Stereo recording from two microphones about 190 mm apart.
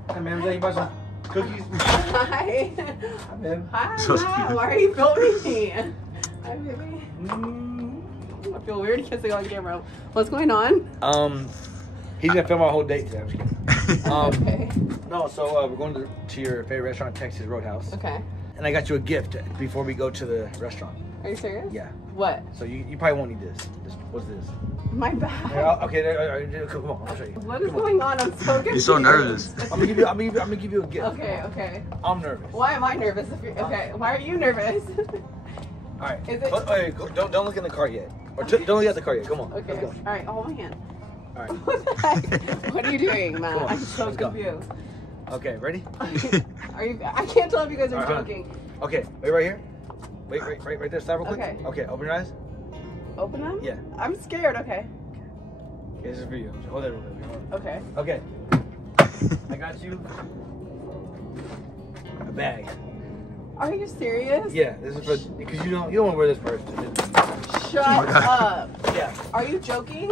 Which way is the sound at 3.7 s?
10° left (ahead or behind).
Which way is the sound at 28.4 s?
20° left (ahead or behind).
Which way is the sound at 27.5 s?
10° left (ahead or behind).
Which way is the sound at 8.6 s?
5° left (ahead or behind).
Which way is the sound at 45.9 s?
15° left (ahead or behind).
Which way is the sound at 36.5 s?
5° left (ahead or behind).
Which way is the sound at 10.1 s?
15° left (ahead or behind).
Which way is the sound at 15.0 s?
Centre (ahead or behind).